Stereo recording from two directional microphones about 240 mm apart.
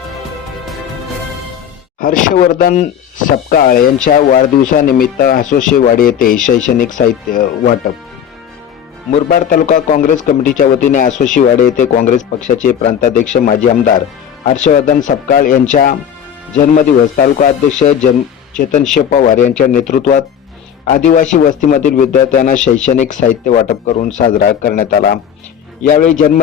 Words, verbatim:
हर्षवर्धन सपकाळ यांच्या वाढदिवसानिमित्त आसोशेवाडी येथे शैक्षणिक साहित्य वाटप. मुरबाड तालुका काँग्रेस कमिटीच्या वतीने आसोशेवाडी येथे काँग्रेस पक्षाचे प्रांताध्यक्ष माजी आमदार हर्षवर्धन सपकाळ यांच्या जन्मदिवस तालुका अध्यक्ष जन चेतनशे पवार यांच्या नेतृत्वात आदिवासी वस्तीमधील विद्यार्थ्यांना शैक्षणिक साहित्य वाटप करून साजरा करण्यात आला. यावेळी जन्म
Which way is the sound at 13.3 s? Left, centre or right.
Left.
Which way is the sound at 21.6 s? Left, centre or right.
Left.